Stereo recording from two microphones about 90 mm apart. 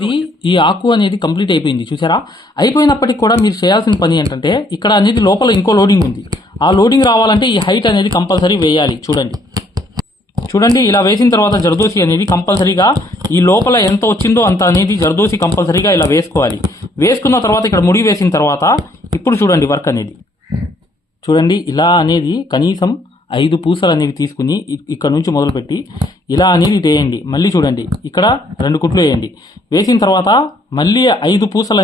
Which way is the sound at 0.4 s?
65° left (ahead or behind).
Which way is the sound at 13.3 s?
30° left (ahead or behind).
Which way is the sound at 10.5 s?
40° left (ahead or behind).